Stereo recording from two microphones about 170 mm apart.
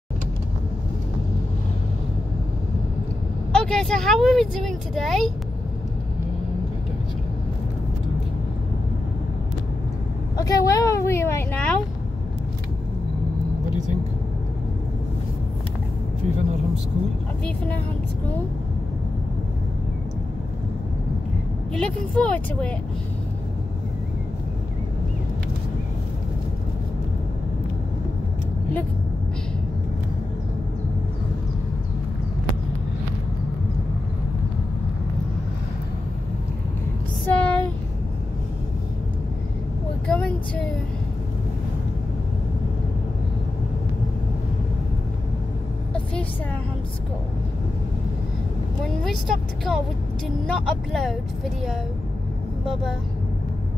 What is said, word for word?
Okay, so how are we doing today? Okay, where are we right now? Mm, what do you think? Viva Nordholm School. At Viva Nordholm School. You're looking forward to it? Look. So we're going to a Viva Nordholm School. When we stop the car, we do not upload video, Bubba.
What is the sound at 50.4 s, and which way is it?
Speech, centre (ahead or behind).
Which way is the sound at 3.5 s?
5° left (ahead or behind).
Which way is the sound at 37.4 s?
10° left (ahead or behind).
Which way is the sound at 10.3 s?
20° left (ahead or behind).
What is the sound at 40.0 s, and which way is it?
Speech, 5° left (ahead or behind).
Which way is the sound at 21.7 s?
5° left (ahead or behind).